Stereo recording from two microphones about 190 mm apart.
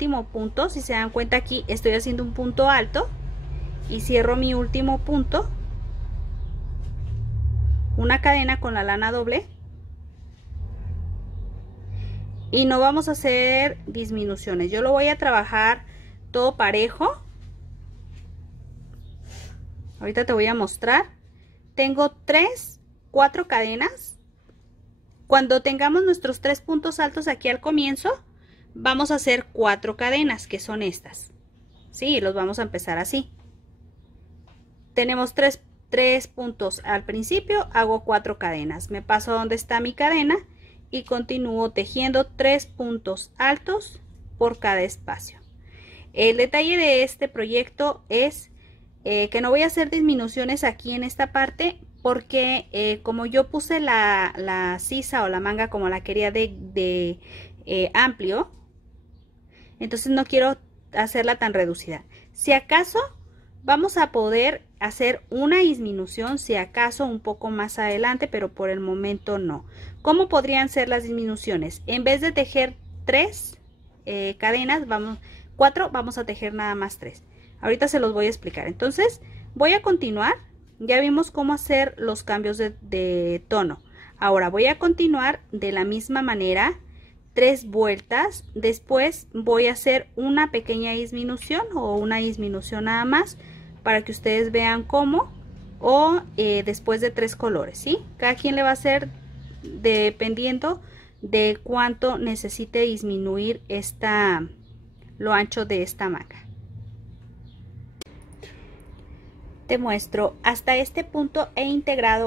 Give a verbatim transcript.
último punto. Si se dan cuenta, aquí estoy haciendo un punto alto y cierro mi último punto, una cadena con la lana doble, y no vamos a hacer disminuciones. Yo lo voy a trabajar todo parejo. Ahorita te voy a mostrar. Tengo tres, cuatro cadenas. Cuando tengamos nuestros tres puntos altos aquí al comienzo, vamos a hacer cuatro cadenas, que son estas. Sí, los vamos a empezar así. Tenemos tres, tres puntos al principio, hago cuatro cadenas. Me paso a donde está mi cadena y continúo tejiendo tres puntos altos por cada espacio. El detalle de este proyecto es eh, que no voy a hacer disminuciones aquí en esta parte, porque eh, como yo puse la, la sisa o la manga como la quería de, de eh, amplio, entonces no quiero hacerla tan reducida. Si acaso vamos a poder hacer una disminución, si acaso un poco más adelante, pero por el momento no. ¿Cómo podrían ser las disminuciones? En vez de tejer tres eh, cadenas, vamos, cuatro, vamos a tejer nada más tres. Ahorita se los voy a explicar. Entonces voy a continuar. Ya vimos cómo hacer los cambios de, de tono. Ahora voy a continuar de la misma manera, tres vueltas. Después voy a hacer una pequeña disminución o una disminución nada más para que ustedes vean cómo, o eh, después de tres colores, ¿sí? Cada quien le va a hacer dependiendo de cuánto necesite disminuir esta, lo ancho de esta manga. Te muestro, hasta este punto he integrado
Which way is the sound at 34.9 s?
15° right (ahead or behind).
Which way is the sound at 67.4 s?
15° right (ahead or behind).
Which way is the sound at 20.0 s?
15° right (ahead or behind).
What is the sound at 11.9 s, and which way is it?
A woman's voice, 15° right (ahead or behind).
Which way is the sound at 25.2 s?
15° right (ahead or behind).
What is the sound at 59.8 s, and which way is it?
Speech, 15° right (ahead or behind).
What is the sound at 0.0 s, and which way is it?
A woman's voice, 15° right (ahead or behind).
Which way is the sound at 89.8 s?
15° right (ahead or behind).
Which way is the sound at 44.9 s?
15° right (ahead or behind).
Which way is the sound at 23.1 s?
15° right (ahead or behind).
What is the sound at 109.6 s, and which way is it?
Speech, 15° right (ahead or behind).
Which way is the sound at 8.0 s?
15° right (ahead or behind).